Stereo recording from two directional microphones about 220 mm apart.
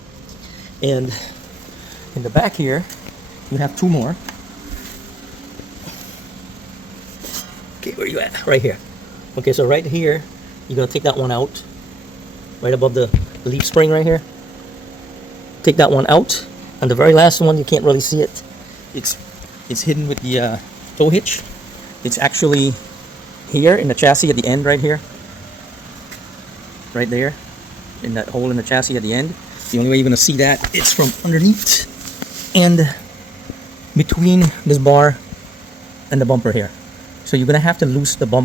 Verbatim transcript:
And in the back here, you have two more. Okay, where are you at? Right here. Okay, so right here, you're gonna take that one out, right above the leaf spring right here. Take that one out, and the very last one, you can't really see it. It's it's hidden with the uh, tow hitch. It's actually here in the chassis at the end right here. Right there, in that hole in the chassis at the end. The only way you're gonna see that is from underneath and between this bar and the bumper here. So you're gonna have to loose the bumper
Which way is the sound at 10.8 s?
20° left (ahead or behind).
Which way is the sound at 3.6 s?
35° left (ahead or behind).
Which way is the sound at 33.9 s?
30° left (ahead or behind).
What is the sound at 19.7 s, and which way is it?
Speech, 35° left (ahead or behind).